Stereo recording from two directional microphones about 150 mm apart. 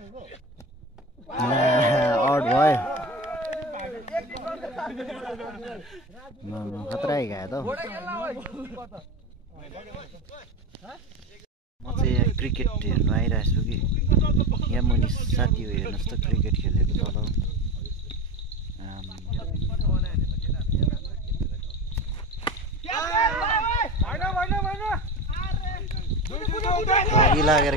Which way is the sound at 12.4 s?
5° left (ahead or behind).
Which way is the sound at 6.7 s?
10° left (ahead or behind).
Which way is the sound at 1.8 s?
15° left (ahead or behind).